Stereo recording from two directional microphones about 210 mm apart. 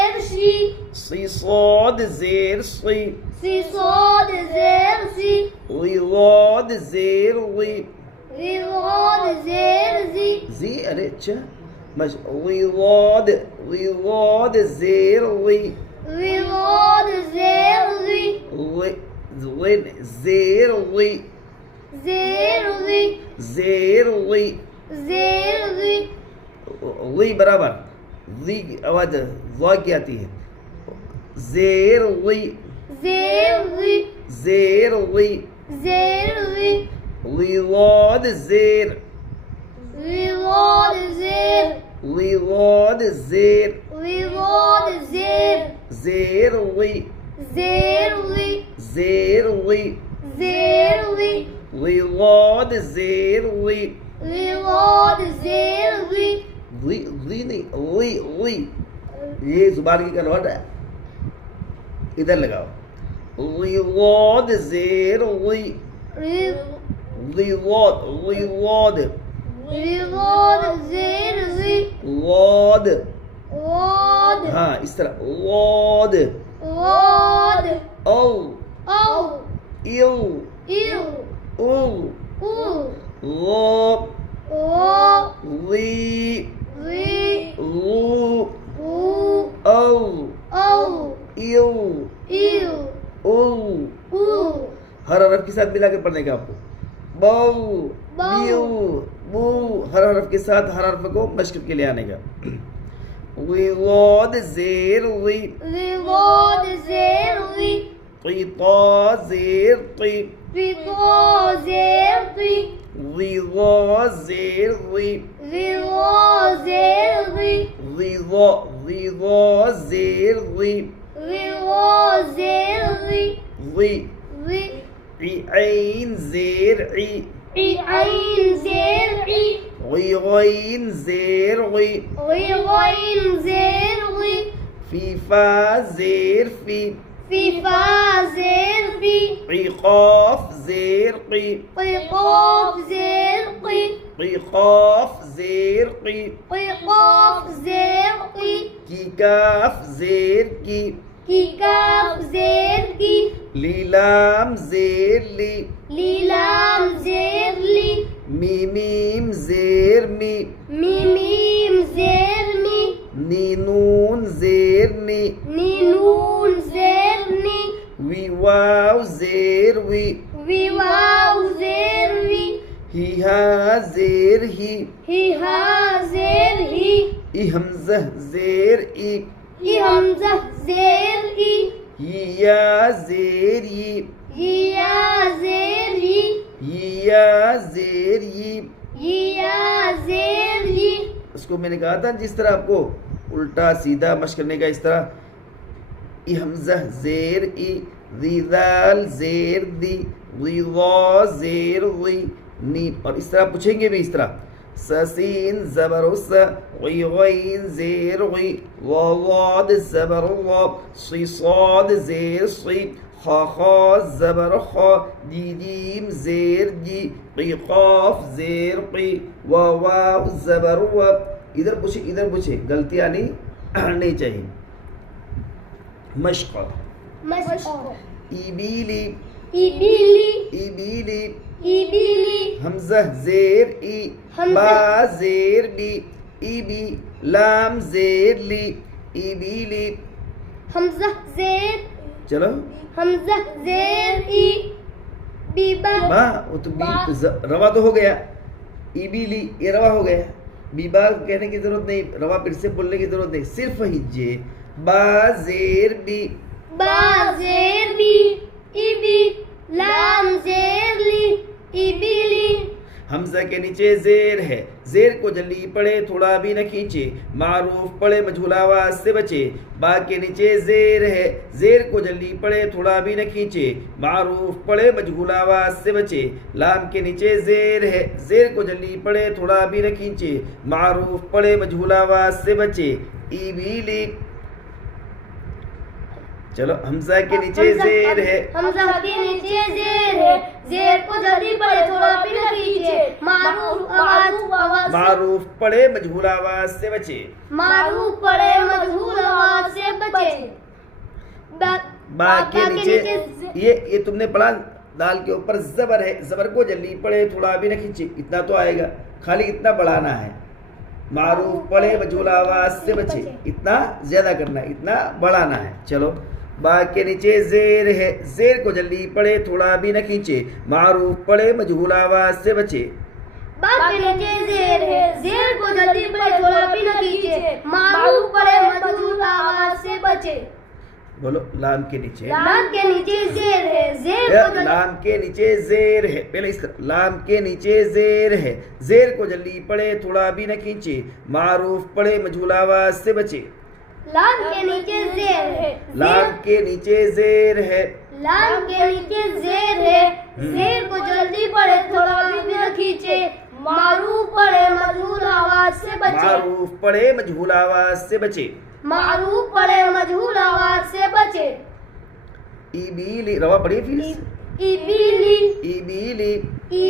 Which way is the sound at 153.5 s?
55° left (ahead or behind).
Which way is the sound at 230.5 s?
55° left (ahead or behind).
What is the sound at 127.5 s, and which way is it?
Child singing, 10° right (ahead or behind).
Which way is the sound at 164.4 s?
55° left (ahead or behind).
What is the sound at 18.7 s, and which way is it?
Speech, 55° left (ahead or behind).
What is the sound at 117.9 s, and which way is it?
Speech, 55° left (ahead or behind).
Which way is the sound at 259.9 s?
15° right (ahead or behind).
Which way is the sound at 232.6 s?
55° left (ahead or behind).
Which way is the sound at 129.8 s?
55° left (ahead or behind).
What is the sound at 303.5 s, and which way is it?
Speech, 50° left (ahead or behind).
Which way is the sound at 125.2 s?
55° left (ahead or behind).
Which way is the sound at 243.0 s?
5° right (ahead or behind).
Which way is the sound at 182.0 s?
55° left (ahead or behind).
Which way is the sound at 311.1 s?
40° left (ahead or behind).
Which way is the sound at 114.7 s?
55° left (ahead or behind).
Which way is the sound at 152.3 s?
15° right (ahead or behind).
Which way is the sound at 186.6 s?
55° left (ahead or behind).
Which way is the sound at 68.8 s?
55° left (ahead or behind).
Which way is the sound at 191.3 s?
55° left (ahead or behind).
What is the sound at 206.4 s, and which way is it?
Speech, 55° left (ahead or behind).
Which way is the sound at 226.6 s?
55° left (ahead or behind).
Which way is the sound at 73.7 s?
15° right (ahead or behind).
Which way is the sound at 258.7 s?
Centre (ahead or behind).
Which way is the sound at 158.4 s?
55° left (ahead or behind).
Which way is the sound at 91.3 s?
55° left (ahead or behind).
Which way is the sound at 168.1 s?
55° left (ahead or behind).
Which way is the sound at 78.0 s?
55° left (ahead or behind).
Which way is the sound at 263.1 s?
55° left (ahead or behind).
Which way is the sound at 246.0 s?
55° left (ahead or behind).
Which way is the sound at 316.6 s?
55° left (ahead or behind).